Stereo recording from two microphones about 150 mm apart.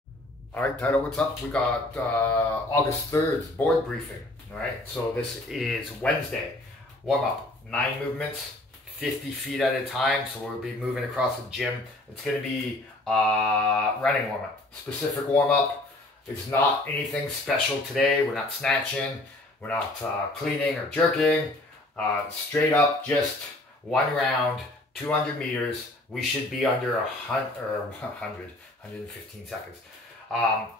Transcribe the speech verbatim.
All right, Tyler, what's up? We got uh, August third board briefing. All right, so this is Wednesday. Warm up, nine movements, fifty feet at a time. So we'll be moving across the gym. It's going to be uh, running warm up, specific warm up. It's not anything special today. We're not snatching. We're not uh, cleaning or jerking. Uh, straight up, just one round, two hundred meters. We should be under a hundred or one hundred, one hundred fifteen seconds. Um,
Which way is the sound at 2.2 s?
20° left (ahead or behind).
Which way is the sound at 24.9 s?
5° left (ahead or behind).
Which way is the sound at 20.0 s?
10° left (ahead or behind).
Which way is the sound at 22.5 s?
10° left (ahead or behind).